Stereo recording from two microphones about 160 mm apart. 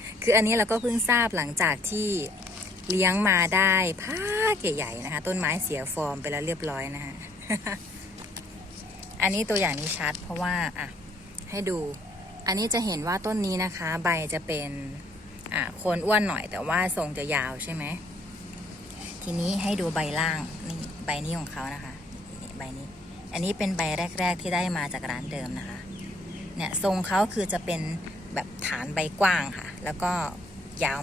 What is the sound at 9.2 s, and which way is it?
Speech, 20° right (ahead or behind).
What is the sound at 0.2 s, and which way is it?
Speech, 15° right (ahead or behind).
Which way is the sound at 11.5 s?
20° right (ahead or behind).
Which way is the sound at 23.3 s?
5° right (ahead or behind).